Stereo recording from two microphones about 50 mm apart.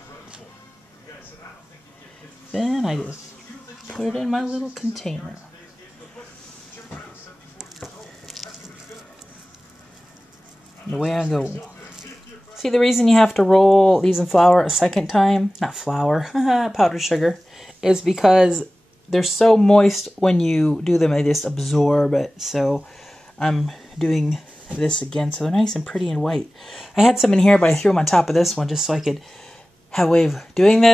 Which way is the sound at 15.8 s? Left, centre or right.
Centre.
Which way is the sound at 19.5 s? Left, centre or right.
Centre.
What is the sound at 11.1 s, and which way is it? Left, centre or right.
Speech, centre.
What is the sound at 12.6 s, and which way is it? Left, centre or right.
Speech, centre.